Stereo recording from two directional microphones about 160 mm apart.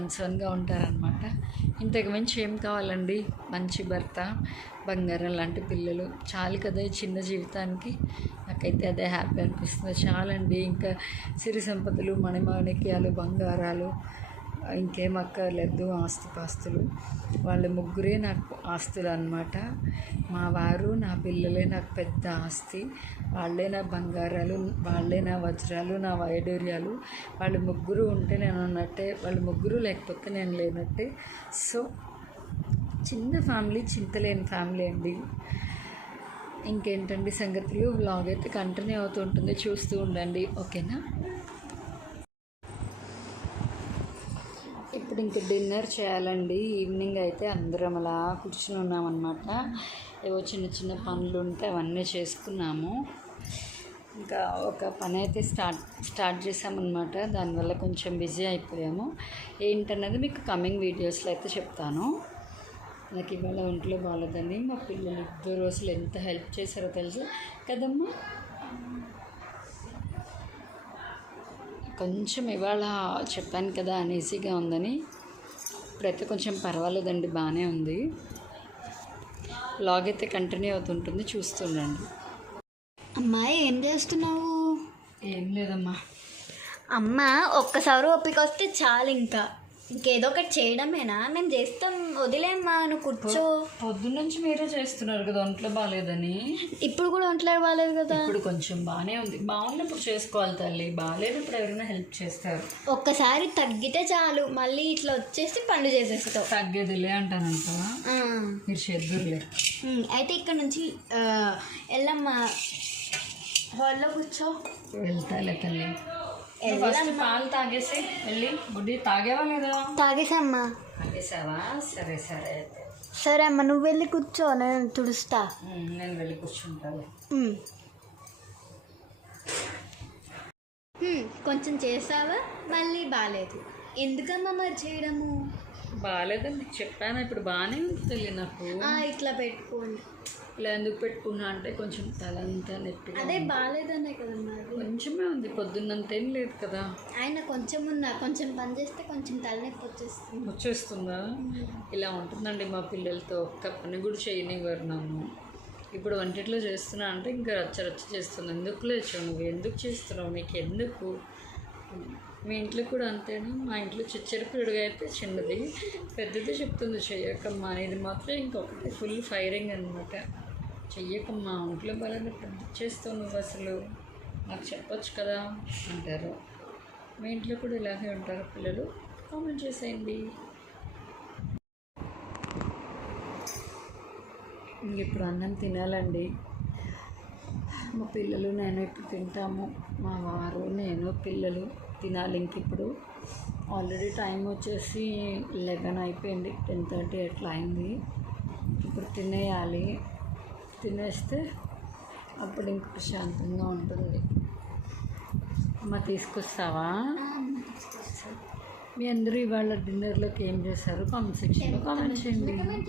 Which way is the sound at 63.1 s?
45° left (ahead or behind).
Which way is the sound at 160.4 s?
10° left (ahead or behind).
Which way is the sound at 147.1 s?
60° right (ahead or behind).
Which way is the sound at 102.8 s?
30° right (ahead or behind).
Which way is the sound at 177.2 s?
10° left (ahead or behind).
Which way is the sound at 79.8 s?
Centre (ahead or behind).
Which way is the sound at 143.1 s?
60° right (ahead or behind).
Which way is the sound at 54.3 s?
15° left (ahead or behind).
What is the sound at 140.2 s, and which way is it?
A woman's voice, 10° left (ahead or behind).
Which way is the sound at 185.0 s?
15° left (ahead or behind).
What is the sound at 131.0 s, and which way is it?
A woman's voice, 55° right (ahead or behind).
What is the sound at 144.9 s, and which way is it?
Speech, 15° left (ahead or behind).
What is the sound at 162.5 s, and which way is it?
Speech, 10° left (ahead or behind).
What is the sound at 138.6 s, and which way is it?
A woman's voice, 55° right (ahead or behind).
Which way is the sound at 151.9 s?
10° left (ahead or behind).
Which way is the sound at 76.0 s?
Centre (ahead or behind).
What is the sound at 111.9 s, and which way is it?
A child's voice, 50° right (ahead or behind).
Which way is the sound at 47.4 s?
15° left (ahead or behind).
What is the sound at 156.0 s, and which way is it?
Speech, 10° left (ahead or behind).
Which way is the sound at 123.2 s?
20° right (ahead or behind).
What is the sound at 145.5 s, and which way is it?
Speech, 5° left (ahead or behind).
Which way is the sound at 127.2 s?
15° right (ahead or behind).